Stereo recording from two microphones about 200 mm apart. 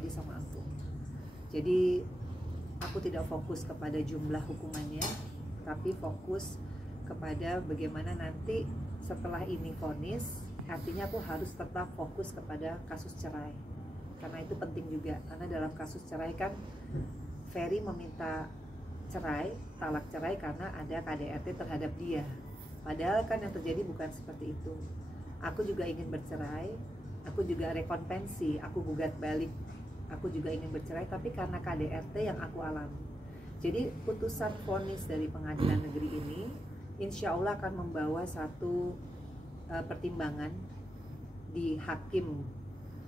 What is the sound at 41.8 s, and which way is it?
A woman's voice, 5° left (ahead or behind).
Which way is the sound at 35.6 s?
30° right (ahead or behind).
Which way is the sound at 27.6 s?
5° left (ahead or behind).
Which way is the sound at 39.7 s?
5° left (ahead or behind).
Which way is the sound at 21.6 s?
5° left (ahead or behind).